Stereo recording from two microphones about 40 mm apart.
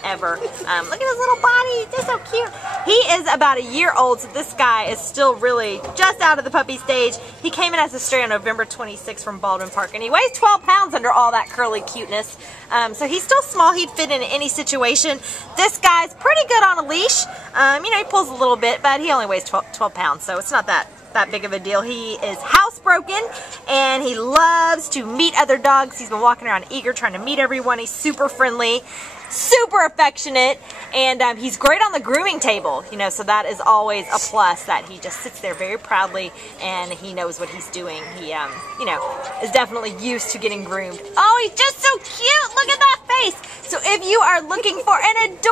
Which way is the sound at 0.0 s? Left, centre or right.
Centre.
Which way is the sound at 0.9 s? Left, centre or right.
Centre.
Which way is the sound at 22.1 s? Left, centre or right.
Centre.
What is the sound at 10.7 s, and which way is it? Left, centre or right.
Speech, left.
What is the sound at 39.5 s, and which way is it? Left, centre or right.
A woman's voice, centre.